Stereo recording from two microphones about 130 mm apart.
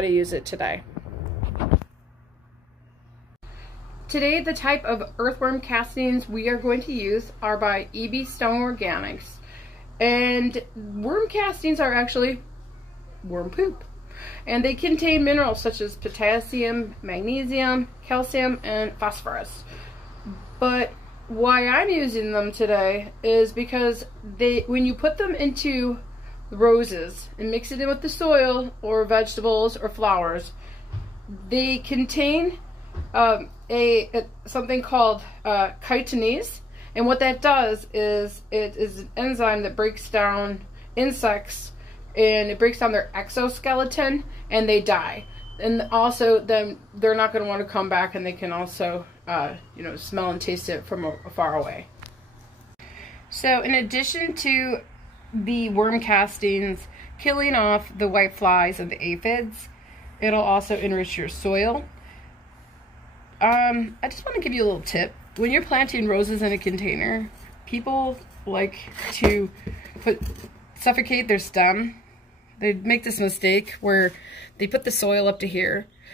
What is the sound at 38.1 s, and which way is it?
Speech, 10° right (ahead or behind).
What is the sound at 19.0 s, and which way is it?
Speech, 10° right (ahead or behind).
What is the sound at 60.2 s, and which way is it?
A woman's voice, 75° left (ahead or behind).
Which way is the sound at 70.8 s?
90° left.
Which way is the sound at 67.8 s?
15° left (ahead or behind).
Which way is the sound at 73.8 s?
90° left.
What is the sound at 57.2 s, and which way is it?
A woman's voice, 90° left.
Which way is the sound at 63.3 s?
90° left.